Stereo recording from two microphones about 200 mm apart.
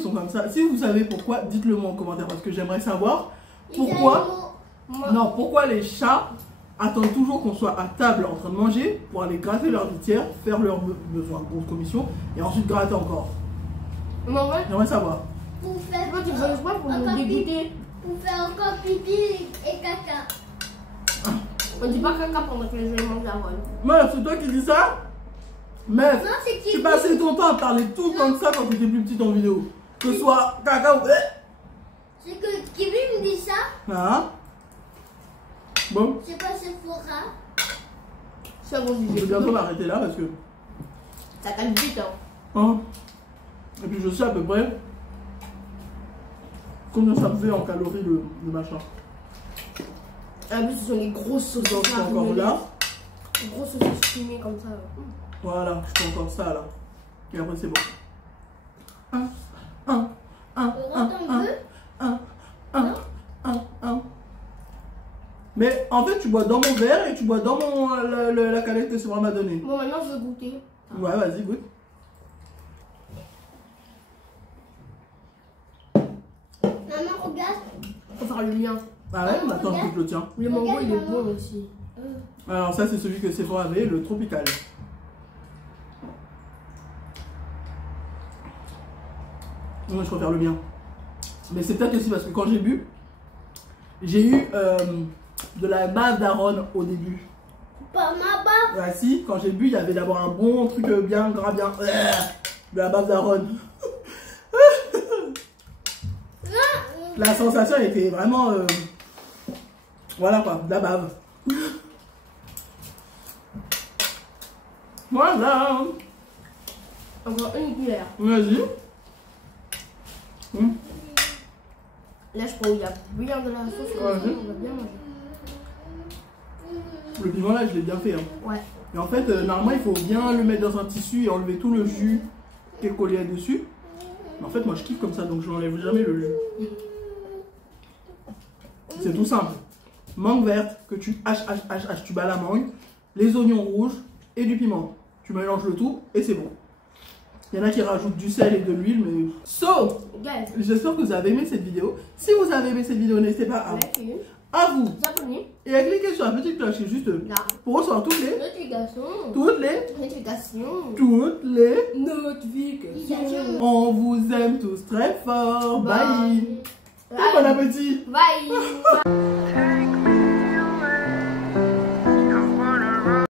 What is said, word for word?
sont comme ça. Si vous savez pourquoi, dites-le moi en commentaire parce que j'aimerais savoir pourquoi. Non, pourquoi les chats attendent toujours qu'on soit à table en train de manger pour aller gratter leur litière, faire leurs besoins, grosse commission, et ensuite gratter encore. Non, ouais. J'aimerais savoir. Pour faire moi, tu veux pas pour me dégoûter. Pour faire encore pipi et caca. Ah. On dit pas caca pendant que les éléments d'avant. Mais c'est toi qui dis ça? Mais tu passais ton temps à parler tout le temps de ça quand tu étais plus petite en vidéo. Que ce soit caca ou... C'est que Kevin me dit ça. Ah. Bon. C'est pas Sephora. Ça bon, je vais bientôt m'arrêter là parce que... Ça calme vite hein. Hein. Et puis je sais à peu près combien ça me fait en calories le, le machin. Ah mais ce sont les grosses sauces. Donc je suis encore là. Les grosses sauces fumées comme ça. Voilà, je fais encore ça là. Et après c'est bon. Un, un, un, un, un, un, un, un, un. Mais en fait tu bois dans mon verre et tu bois dans mon, la, la, la canette que c'est vraiment m'a donné. Bon maintenant je veux goûter. Ouais vas-y goûte. Maman regarde. On va faire le lien. Ah ouais, maman, attends je le tiens. Le mango il est bon aussi. Alors ça c'est celui que Sephora avait, le tropical. Moi je préfère le mien. Mais c'est peut-être aussi parce que quand j'ai bu, j'ai eu euh, de la bave d'Aaron au début. Pas ma bave. Ouais si, quand j'ai bu, il y avait d'abord un bon truc bien gras, bien de la bave d'Aaron. La sensation était vraiment euh, voilà quoi, de la bave. Voilà. Encore une cuillère. Vas-y. Mmh. Là je crois qu'il y a bien de la sauce. Ouais, on va bien manger. Le piment là je l'ai bien fait. Hein. Ouais. Et en fait euh, normalement il faut bien le mettre dans un tissu et enlever tout le jus qui est collé dessus. Mais en fait moi je kiffe comme ça donc je n'enlève jamais le jus. C'est tout simple. Mangue verte que tu haches, haches, haches, haches, tu bats la mangue, les oignons rouges et du piment. Tu mélanges le tout et c'est bon. Il y en a qui rajoutent du sel et de l'huile, mais... So, j'espère que vous avez aimé cette vidéo. Si vous avez aimé cette vidéo, n'hésitez pas à, à vous abonner et à cliquer sur la petite cloche juste là pour recevoir toutes les notifications. Toutes les notifications. Toutes les notifications. On vous aime tous très fort. Bye. Bye. Et bon appétit. Bye.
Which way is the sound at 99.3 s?
10° right (ahead or behind).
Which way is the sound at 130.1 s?
10° right (ahead or behind).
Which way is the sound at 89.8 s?
10° right (ahead or behind).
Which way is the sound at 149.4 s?
5° right (ahead or behind).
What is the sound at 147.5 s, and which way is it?
A man's voice, 5° right (ahead or behind).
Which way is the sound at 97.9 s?
60° right (ahead or behind).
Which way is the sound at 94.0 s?
10° right (ahead or behind).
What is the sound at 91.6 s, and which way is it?
Speech, 10° right (ahead or behind).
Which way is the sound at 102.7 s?
10° right (ahead or behind).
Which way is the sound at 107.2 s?
10° right (ahead or behind).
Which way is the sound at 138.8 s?
5° right (ahead or behind).